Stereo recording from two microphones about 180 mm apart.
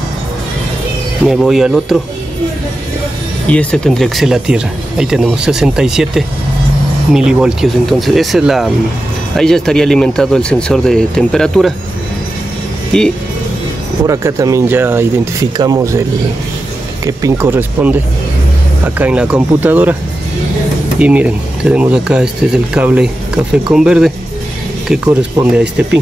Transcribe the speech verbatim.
Me voy al otro. Y este tendría que ser la Tierra. Ahí tenemos sesenta y siete milivoltios. Entonces esa es la... ahí ya estaría alimentado el sensor de temperatura. Y por acá también ya identificamos el qué pin corresponde acá en la computadora. Y miren, tenemos acá, este es el cable café con verde que corresponde a este pin.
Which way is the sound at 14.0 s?
15° right (ahead or behind).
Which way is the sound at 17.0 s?
15° right (ahead or behind).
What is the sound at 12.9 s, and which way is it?
Speech, 5° left (ahead or behind).